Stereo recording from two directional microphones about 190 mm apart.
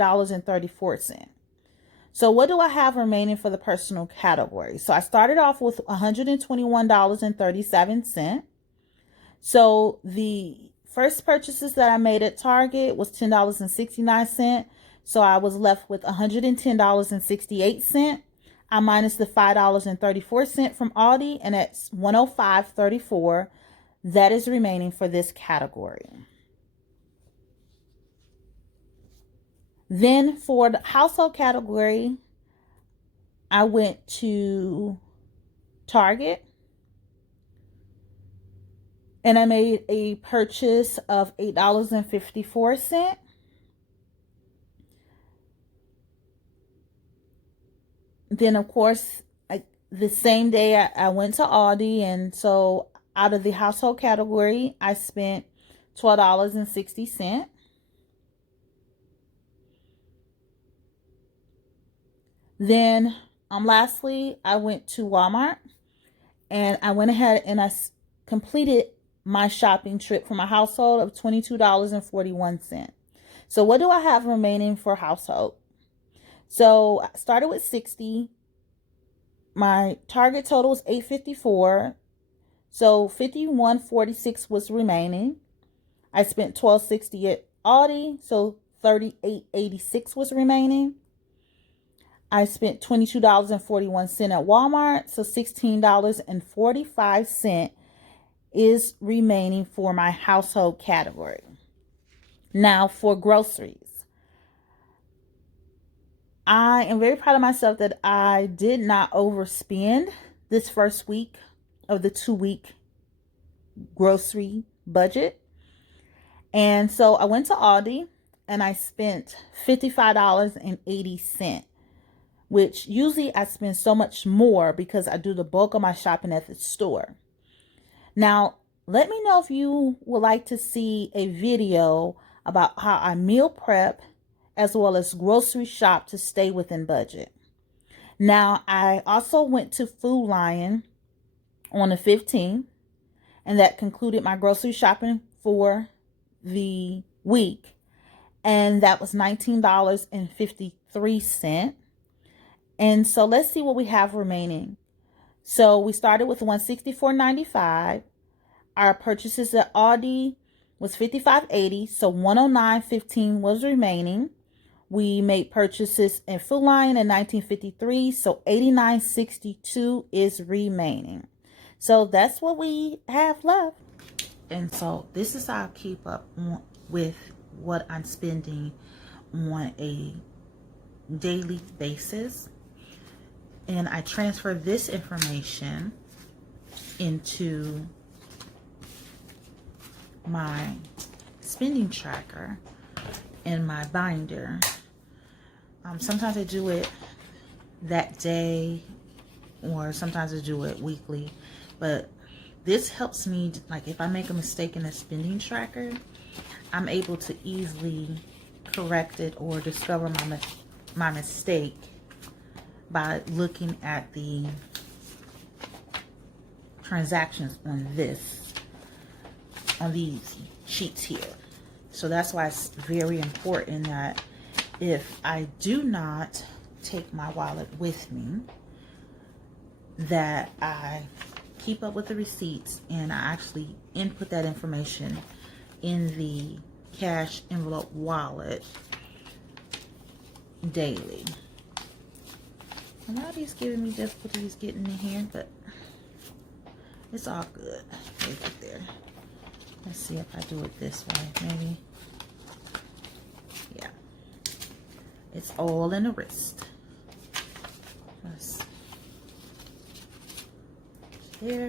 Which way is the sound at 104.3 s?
35° left (ahead or behind).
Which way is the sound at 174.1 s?
5° right (ahead or behind).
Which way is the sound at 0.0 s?
35° left (ahead or behind).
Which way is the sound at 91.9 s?
35° left (ahead or behind).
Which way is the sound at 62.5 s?
35° left (ahead or behind).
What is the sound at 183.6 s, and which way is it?
A woman's voice, 5° right (ahead or behind).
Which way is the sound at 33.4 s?
35° left (ahead or behind).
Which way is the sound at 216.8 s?
10° right (ahead or behind).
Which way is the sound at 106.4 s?
35° left (ahead or behind).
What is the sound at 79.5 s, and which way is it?
Speech, 35° left (ahead or behind).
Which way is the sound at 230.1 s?
10° right (ahead or behind).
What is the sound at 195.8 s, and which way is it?
A woman's voice, 5° right (ahead or behind).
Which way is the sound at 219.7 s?
Centre (ahead or behind).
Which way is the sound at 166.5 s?
35° left (ahead or behind).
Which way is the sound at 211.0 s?
Centre (ahead or behind).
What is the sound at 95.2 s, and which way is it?
A woman's voice, 35° left (ahead or behind).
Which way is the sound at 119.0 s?
35° left (ahead or behind).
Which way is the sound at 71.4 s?
35° left (ahead or behind).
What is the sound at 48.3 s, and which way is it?
A woman's voice, 35° left (ahead or behind).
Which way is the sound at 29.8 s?
35° left (ahead or behind).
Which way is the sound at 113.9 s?
35° left (ahead or behind).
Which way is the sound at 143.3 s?
35° left (ahead or behind).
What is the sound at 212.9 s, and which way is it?
A woman's voice, 5° right (ahead or behind).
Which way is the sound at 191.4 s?
Centre (ahead or behind).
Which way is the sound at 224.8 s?
10° right (ahead or behind).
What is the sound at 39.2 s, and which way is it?
Speech, 35° left (ahead or behind).